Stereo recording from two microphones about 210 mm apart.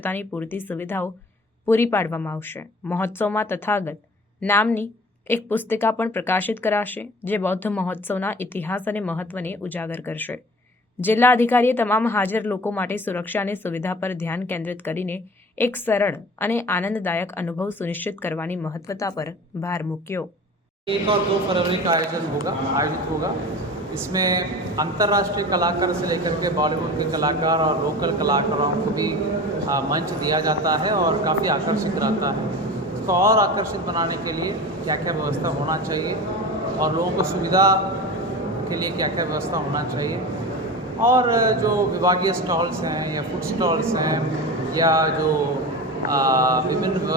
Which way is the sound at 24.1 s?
15° right (ahead or behind).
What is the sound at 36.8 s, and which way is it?
A man's voice, 15° right (ahead or behind).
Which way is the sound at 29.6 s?
15° right (ahead or behind).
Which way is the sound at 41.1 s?
15° right (ahead or behind).